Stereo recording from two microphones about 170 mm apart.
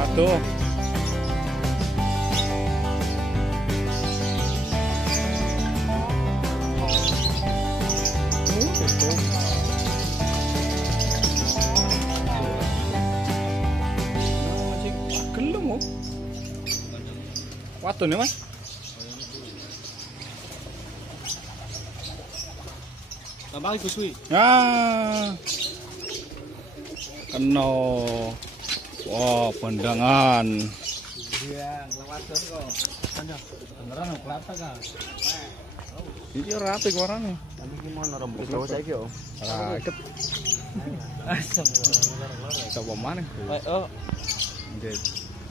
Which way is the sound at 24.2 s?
25° right (ahead or behind).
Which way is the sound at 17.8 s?
20° right (ahead or behind).